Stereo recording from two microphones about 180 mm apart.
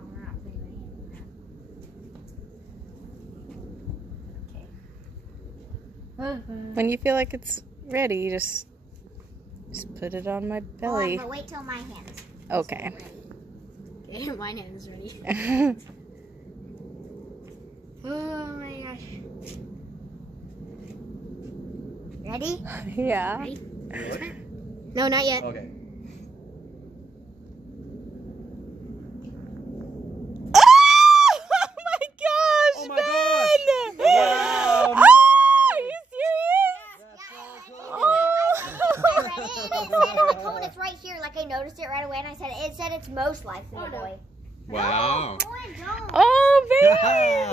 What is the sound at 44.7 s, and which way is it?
Speech, 35° left (ahead or behind).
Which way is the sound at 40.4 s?
25° right (ahead or behind).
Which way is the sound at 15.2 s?
10° right (ahead or behind).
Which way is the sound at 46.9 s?
40° left (ahead or behind).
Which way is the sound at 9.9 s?
10° right (ahead or behind).